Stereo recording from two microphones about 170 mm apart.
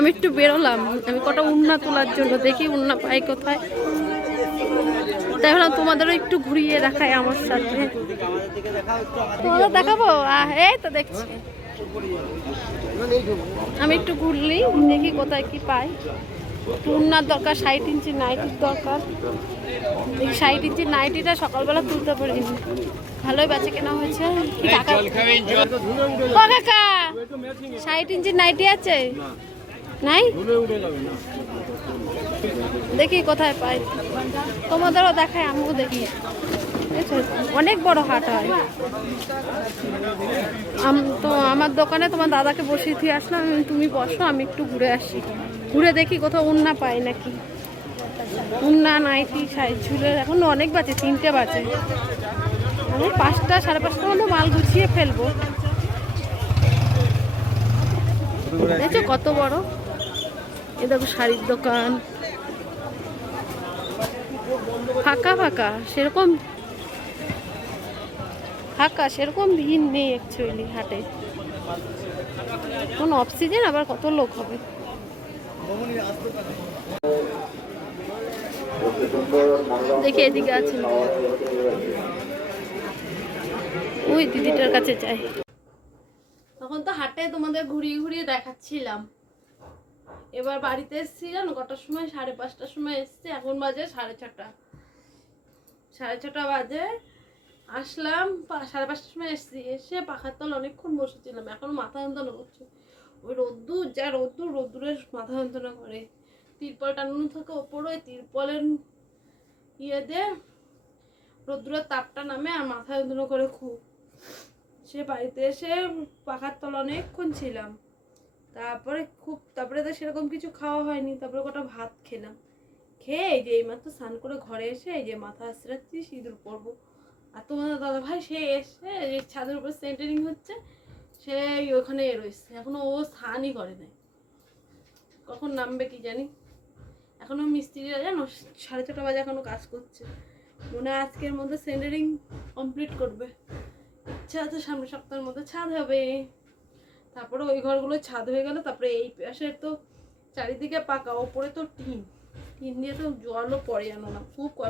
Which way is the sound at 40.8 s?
10° right (ahead or behind).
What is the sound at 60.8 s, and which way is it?
A woman's voice, 10° right (ahead or behind).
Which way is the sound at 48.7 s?
10° right (ahead or behind).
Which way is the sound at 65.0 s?
5° right (ahead or behind).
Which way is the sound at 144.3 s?
5° right (ahead or behind).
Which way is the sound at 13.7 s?
5° right (ahead or behind).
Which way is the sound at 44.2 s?
5° right (ahead or behind).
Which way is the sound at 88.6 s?
Centre (ahead or behind).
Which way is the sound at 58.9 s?
5° right (ahead or behind).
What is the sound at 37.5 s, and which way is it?
Speech, 10° right (ahead or behind).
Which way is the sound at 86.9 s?
Centre (ahead or behind).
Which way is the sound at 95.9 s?
Centre (ahead or behind).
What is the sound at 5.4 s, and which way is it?
A woman's voice, 5° right (ahead or behind).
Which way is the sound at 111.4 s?
Centre (ahead or behind).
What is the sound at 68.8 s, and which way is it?
A woman's voice, centre (ahead or behind).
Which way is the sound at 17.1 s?
5° right (ahead or behind).